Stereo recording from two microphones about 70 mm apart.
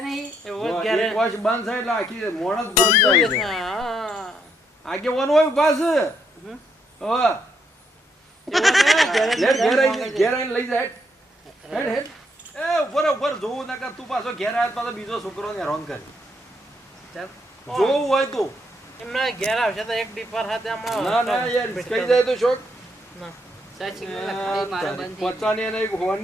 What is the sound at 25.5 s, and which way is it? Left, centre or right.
A man's voice, centre.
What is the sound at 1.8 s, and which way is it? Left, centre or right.
Speech, centre.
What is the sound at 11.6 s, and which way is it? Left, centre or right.
Speech, centre.